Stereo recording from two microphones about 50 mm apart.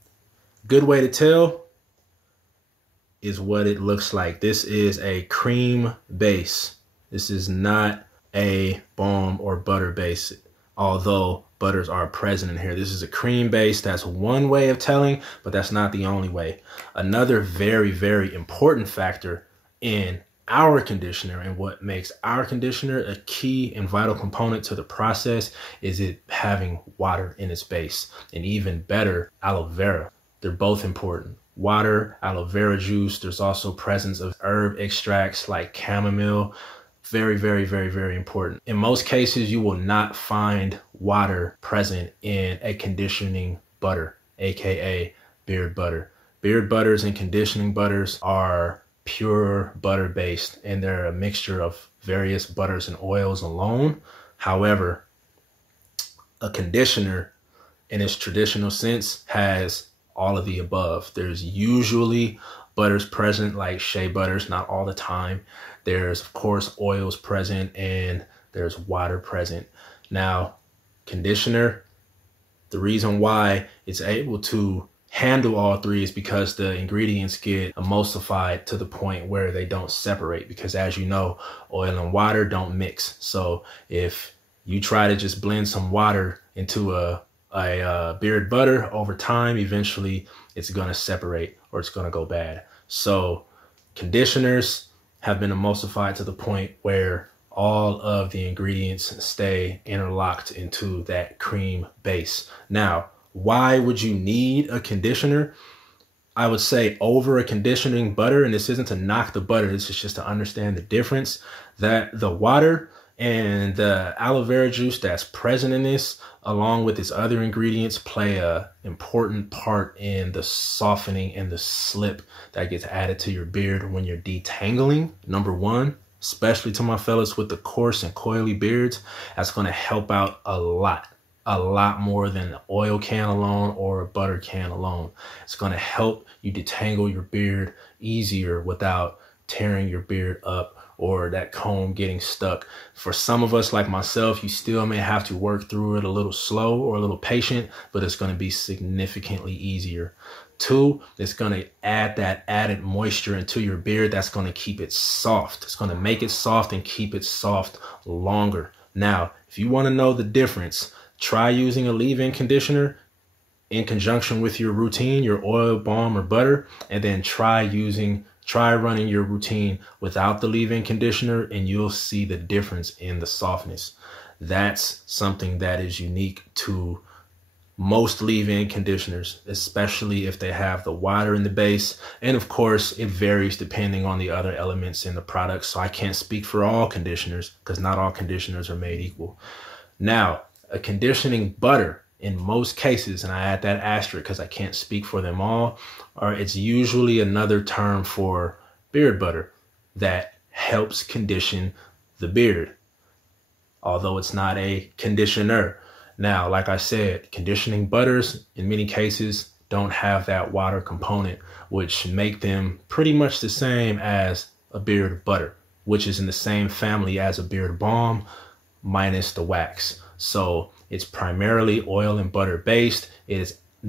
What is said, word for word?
Good way to tell is what it looks like. This is a cream base. This is not a balm or butter base, although butters are present in here. This is a cream base. That's one way of telling, but that's not the only way. Another very, very important factor in our conditioner and what makes our conditioner a key and vital component to the process is it having water in its base, and even better, aloe vera. They're both important. Water, aloe vera juice. There's also presence of herb extracts like chamomile. Very, very, very, very important. In most cases, you will not find water present in a conditioning butter, aka beard butter. Beard butters and conditioning butters are pure butter based, and they're a mixture of various butters and oils alone. However, a conditioner in its traditional sense has all of the above. There's usually butters present, like shea butters, not all the time. There's of course oils present, and there's water present. Now, conditioner, the reason why it's able to handle all three is because the ingredients get emulsified to the point where they don't separate, because as you know, oil and water don't mix. So if you try to just blend some water into a, a, a beard butter, over time, eventually it's going to separate or it's going to go bad. So conditioners have been emulsified to the point where all of the ingredients stay interlocked into that cream base. Now, why would you need a conditioner? I would say over a conditioning butter, and this isn't to knock the butter, this is just to understand the difference, that the water and the aloe vera juice that's present in this, along with its other ingredients, play a important part in the softening and the slip that gets added to your beard when you're detangling. Number one, especially to my fellas with the coarse and coily beards, that's going to help out a lot. A lot more than an oil can alone or a butter can alone. It's going to help you detangle your beard easier without tearing your beard up or that comb getting stuck. For some of us like myself, you still may have to work through it a little slow or a little patient, but it's going to be significantly easier. Two, it's going to add that added moisture into your beard that's going to keep it soft. It's going to make it soft and keep it soft longer. Now, if you want to know the difference, try using a leave-in conditioner in conjunction with your routine, your oil, balm, or butter, and then try using, try running your routine without the leave-in conditioner, and you'll see the difference in the softness. That's something that is unique to most leave-in conditioners, especially if they have the water in the base. And of course, it varies depending on the other elements in the product. So I can't speak for all conditioners because not all conditioners are made equal. Now, a conditioning butter in most cases, and I add that asterisk because I can't speak for them all, or it's usually another term for beard butter that helps condition the beard, although it's not a conditioner. Now, like I said, conditioning butters in many cases don't have that water component, which make them pretty much the same as a beard butter, which is in the same family as a beard balm minus the wax. So it's primarily oil and butter based. It is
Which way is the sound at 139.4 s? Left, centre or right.
Left.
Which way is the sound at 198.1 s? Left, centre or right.
Centre.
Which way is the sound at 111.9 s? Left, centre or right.
Centre.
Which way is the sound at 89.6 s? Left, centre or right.
Centre.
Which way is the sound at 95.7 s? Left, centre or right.
Left.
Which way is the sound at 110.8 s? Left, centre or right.
Centre.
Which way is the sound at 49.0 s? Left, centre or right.
Centre.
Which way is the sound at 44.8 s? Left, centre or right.
Centre.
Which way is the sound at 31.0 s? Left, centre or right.
Centre.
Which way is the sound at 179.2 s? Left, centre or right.
Centre.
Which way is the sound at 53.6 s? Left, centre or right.
Centre.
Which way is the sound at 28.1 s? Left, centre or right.
Centre.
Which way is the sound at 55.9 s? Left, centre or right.
Centre.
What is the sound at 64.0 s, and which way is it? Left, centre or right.
Speech, centre.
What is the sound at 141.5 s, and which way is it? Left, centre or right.
Speech, left.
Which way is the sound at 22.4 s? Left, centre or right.
Centre.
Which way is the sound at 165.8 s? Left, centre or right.
Left.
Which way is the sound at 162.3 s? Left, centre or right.
Centre.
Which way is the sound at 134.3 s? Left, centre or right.
Centre.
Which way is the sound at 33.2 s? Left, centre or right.
Centre.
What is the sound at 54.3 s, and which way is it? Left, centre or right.
Speech, centre.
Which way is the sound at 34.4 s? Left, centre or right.
Centre.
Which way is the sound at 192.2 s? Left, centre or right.
Centre.